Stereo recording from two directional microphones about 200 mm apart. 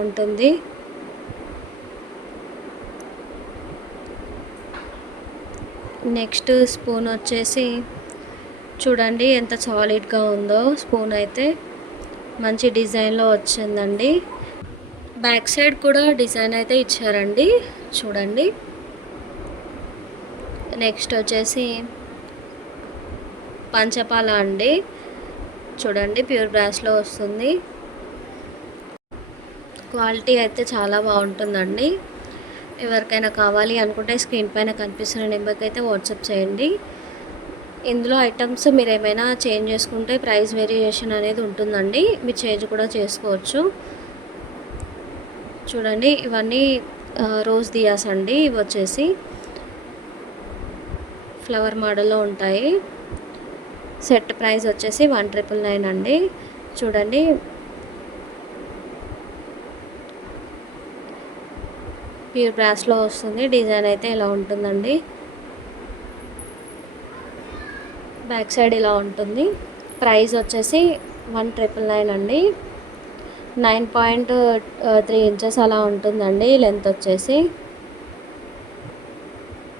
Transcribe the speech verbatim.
ఉంటుంది. Next spoon వచ్చేసి చూడండి ఎంత సాలిడ్గా ఉందో. స్పూన్ అయితే మంచి డిజైన్లో వచ్చిందండి. బ్యాక్ సైడ్ కూడా డిజైన్ అయితే ఇచ్చారండి చూడండి. నెక్స్ట్ వచ్చేసి పంచపాల అండి చూడండి, ప్యూర్ బ్రాస్లో వస్తుంది. క్వాలిటీ అయితే చాలా బాగుంటుందండి. ఎవరికైనా కావాలి అనుకుంటే స్క్రీన్ పైన కనిపిస్తున్న నెంబర్కి అయితే వాట్సాప్ చేయండి. ఇందులో ఐటమ్స్ మీరు ఏమైనా చేంజ్ చేసుకుంటే ప్రైస్ వేరియేషన్ అనేది ఉంటుందండి, మీరు చేంజ్ కూడా చేసుకోవచ్చు. చూడండి ఇవన్నీ రోజ్ దియాస్ అండి. ఇవి వచ్చేసి ఫ్లవర్ మోడల్లో ఉంటాయి. సెట్ ప్రైస్ వచ్చేసి వన్ ట్రిపుల్ నైన్ అండి. చూడండి ప్యూర్ బ్రాస్లో వస్తుంది. డిజైన్ అయితే ఇలా ఉంటుందండి. బ్యాక్ సైడ్ ఇలా ఉంటుంది. ప్రైస్ వచ్చేసి వన్ ట్రిపుల్ నైన్ అండి. నైన్ పాయింట్ త్రీ ఇంచెస్ అలా ఉంటుందండి లెంత్ వచ్చేసి.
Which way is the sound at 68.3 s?
35° right (ahead or behind).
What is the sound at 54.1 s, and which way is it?
A woman's voice, 35° right (ahead or behind).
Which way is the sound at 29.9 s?
40° right (ahead or behind).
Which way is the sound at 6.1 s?
40° right (ahead or behind).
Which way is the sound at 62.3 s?
35° right (ahead or behind).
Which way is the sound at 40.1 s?
40° right (ahead or behind).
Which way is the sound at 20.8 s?
40° right (ahead or behind).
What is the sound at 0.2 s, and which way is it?
A woman's voice, 40° right (ahead or behind).